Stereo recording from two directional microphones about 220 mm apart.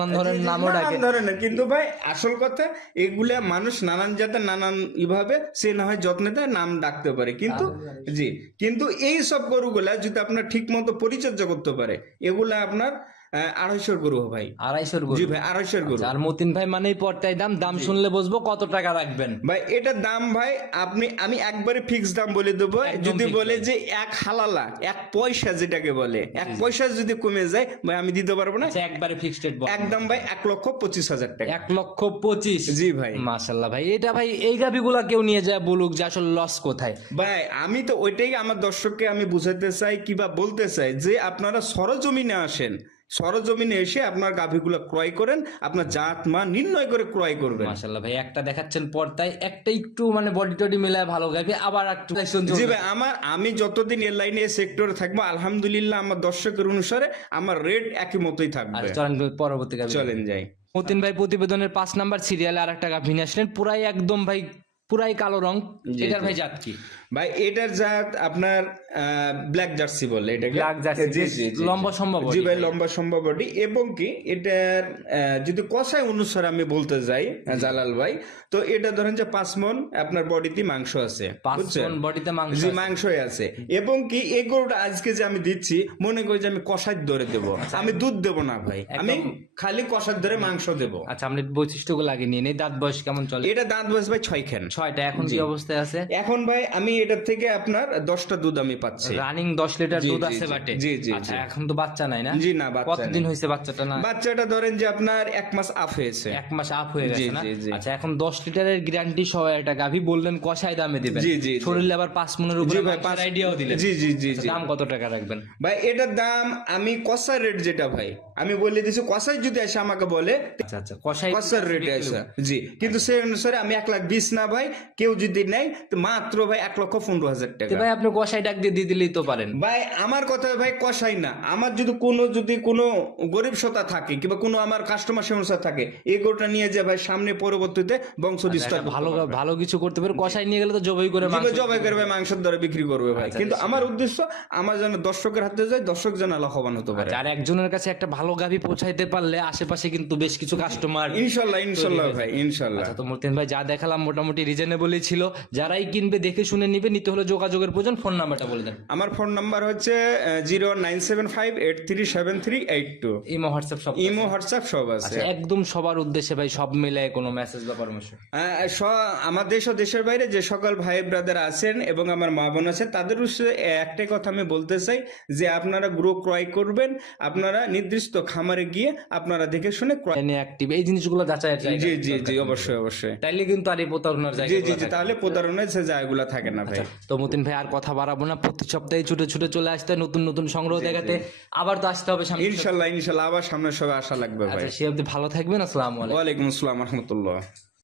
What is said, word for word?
কিন্তু ভাই আসল কথা এগুলা মানুষ নানান যাতে নানান ভাবে সে না হয় যত্নেতে নাম ডাকতে পারে, কিন্তু জি কিন্তু এই সব গরুগুলা যদি আপনার ঠিক মতো পরিচর্যা করতে পারে এগুলা আপনার আড়াইশোর গরু ভাই, আড়াইশোর গরু, জি ভাই আড়াইশোর গরু। আর মতিন ভাই মানে পর্তায় দাম, দাম শুনলে বুঝবো কত টাকা রাখবেন ভাই। এটা দাম ভাই আপনি আমি একবারে ফিক্স দাম বলে দেবো, যদি বলে যে এক হালালা এক পয়সা যেটাকে বলে এক পয়সা যদি কমে যায় ভাই আমি দিতে পারবো না, একবারে ফিক্সড রেট একদম ভাই এক লক্ষ পঁচিশ হাজার টাকা, এক লক্ষ পঁচিশ। জি ভাই মাশাআল্লাহ ভাই। এটা ভাই এই গাভিগুলা কেউ নিয়ে যায় বলুক যে আসলে লস কোথায় ভাই, আমি তো ওইটাই আমার দর্শককে আমি বুঝাতে চাই কিবা বলতে চাই যে আপনারা সরজমিনে আসেন, সরজমিনে এসে আপনার গাভীগুলো ক্রয় করেন, আপনার জাত মান নির্ণয় করে ক্রয় করবেন। মাশাআল্লাহ ভাই একটা দেখাচ্ছেন পর্দায়, একটা একটু মানে বডি টডি মিলায় ভালো গাভী, আবার একটু জি ভাই আমার আমি যতদিন এই লাইনে এই সেক্টরে থাকবো আলহামদুলিল্লাহ আমার দর্শকের অনুসারে আমার রেট একই মতোই থাকবে। চলেন পরবর্তী গাভী চলেন যাই। মতিন ভাই প্রতিবেদনের পাঁচ নাম্বার সিরিয়ালে আর একটা গাভী নিয়ে আসলেন, পুরাই একদম ভাই পুরাই কালো রং, এটার ভাই জাত কি ভাই? এটার জাত আপনার ব্ল্যাক জার্সি বলে, এটা ব্ল্যাক জার্সি, লম্বা সম্ভব জি ভাই লম্বা সম্ভব বডি, এবং কি এটার যদি কষাই অনুসারে আমি বলতে যাই জালাল ভাই, তো এটা ধরেন যে পাঁচ মন আপনার বডিতে মাংস আছে, পাঁচ মন বডিতে মাংস জি মাংসই আছে, এবং কি এই গরুটা আজকে যে আমি দিচ্ছি মনে করি যে আমি কষাই ধরে দেব, আমি দুধ দেব না ভাই, আমি খালি কষাই ধরে মাংস দেব। আচ্ছা আপনি বৈশিষ্ট্যগুলো আগে নিয়ে নেই, দাঁত বয়স কেমন চলে? এটা দাঁত বয়স ভাই ছয় খান, ছয়টা। এখন কি অবস্থায় আছে? এখন ভাই আমি এটা থেকে আপনার দশটা দুধ আমি পাচ্ছি, রানিং দশ লিটার দুধ আছে বাটে। জি জি আচ্ছা এখন তো বাচ্চা নাই না? জি না বাচ্চা। কতদিন হয়েছে বাচ্চাটা? না বাচ্চাটা ধরেন যে আপনার এক মাস আপ হয়েছে, এক মাস আপ হয়ে গেছে না? আচ্ছা এখন দশ লিটারের গ্যারান্টি সহ একটা গাভী বললেন কষাই দামে দিবেন, জি জি শরীরে আবার পাঁচ মনের উপরে পাঁচ আইডিয়াও দিলেন, জি জি জি দাম কত টাকা রাখবেন ভাই? এটার দাম আমি কষাই রেট যেটা ভাই আমি বলে দিছি, কষাই যদি আসে আমাকে বলে আচ্ছা আচ্ছা কষাই কষাই রেট আসে জি, কিন্তু সেই অনুসারে আমি এক লাখ বিশ না ভাই, কেউ যদি নেয় তো মাত্র ভাই এক লক্ষ পনেরো হাজার টাকা। ভাই আপনি কষাই ডাক দিয়ে দিয়ে দিলেই তো পারেন ভাই। আমার কথা ভাই কষাই না, আমার যদি কোনো যদি কোনো গরিব শ্রোতা থাকে কিংবা কোনো আমার কাস্টমার সমস্যা থাকে এই গরুটা নিয়ে যে ভাই সামনে পরবর্তীতে বংশ বিস্তার ভালো ভালো কিছু করতে পারে, কষাই নিয়ে গেলে তো জবাই করে জবাই করে ভাই মাংসের দরে বিক্রি করবে ভাই। কিন্তু আমার উদ্দেশ্য আমার যেন দর্শকের হাতে যায়, দর্শক যেন লাভবান হতে পারে। আর একজনের কাছে একটা ভালো গাভী পৌঁছাইতে পারলে আশেপাশে কিন্তু বেশ কিছু কাস্টমার ইনশাআল্লাহ ইনশাআল্লাহ ভাই ইনশাআল্লাহ। আচ্ছা তো মতিন ভাই যা দেখালাম মোটামুটি রিজনেবলই ছিল, যারাই কিনবে দেখে শুনে নিবে, নিতে হলে যোগাযোগের প্রয়োজন। ফোন নাম্বারটা বলে দেন। আমার ফোন নাম্বার হচ্ছে zero nine seven five eight three seven three eight two. Imo WhatsApp সব ইমো হোয়াটসঅ্যাপ সব আছে একদম সবার উদ্দেশ্যে ভাই, সব মিলে কোনো মেসেজ বা পরামর্শ? আমার দেশ ও দেশের বাইরে যে সকল ভাই ব্রাদার আছেন এবং আমার মা বোন আছে তাদের একটাই কথা আমি বলতে চাই যে আপনারা গরু ক্রয় করবেন, আপনারা নির্দিষ্ট খামারে গিয়ে আপনারা দেখে শুনে ক্রয় অ্যাক্টিভ এই জিনিসগুলো যাচাই। জি জি জি অবশ্যই অবশ্যই, তাইলে কিন্তু আর এই প্রতারণার জায়গা জি জি তাহলে প্রতারণার সে জায়গাগুলো থাকে না ভাই। তো মতিন ভাই আর কথা বাড়াবো না, প্রতি সপ্তাহে ছুটে ছুটে চলে আসতে নতুন নতুন সংগ্রহ দেখাতে, আবার তো আসতে হবে সামনে ইনশাআল্লাহ ইনশাআল্লাহ, আবার সামনে সবাই আশা লাগবে ভাই। সে অবধি ভালো থাকবেন, আসসালামু আলাইকুম। ওয়া আলাইকুম আসসালাম ওয়া রাহমাতুল্লাহ।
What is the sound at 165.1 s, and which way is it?
A man's voice, 25° right (ahead or behind).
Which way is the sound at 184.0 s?
20° left (ahead or behind).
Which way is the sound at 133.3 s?
50° right (ahead or behind).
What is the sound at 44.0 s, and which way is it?
A man's voice, 55° right (ahead or behind).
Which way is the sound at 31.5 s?
35° right (ahead or behind).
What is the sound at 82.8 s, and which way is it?
A man's voice, 50° right (ahead or behind).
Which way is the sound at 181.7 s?
50° right (ahead or behind).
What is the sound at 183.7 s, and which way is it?
A man's voice, centre (ahead or behind).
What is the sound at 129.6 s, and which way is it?
Speech, 35° right (ahead or behind).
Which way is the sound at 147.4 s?
35° right (ahead or behind).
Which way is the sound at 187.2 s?
40° right (ahead or behind).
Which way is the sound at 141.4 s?
50° right (ahead or behind).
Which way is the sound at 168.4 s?
45° right (ahead or behind).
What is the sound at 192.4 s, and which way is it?
A man's voice, 55° right (ahead or behind).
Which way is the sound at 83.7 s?
40° right (ahead or behind).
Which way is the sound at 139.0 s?
40° right (ahead or behind).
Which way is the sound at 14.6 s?
15° left (ahead or behind).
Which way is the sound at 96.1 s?
35° right (ahead or behind).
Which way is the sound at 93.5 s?
50° right (ahead or behind).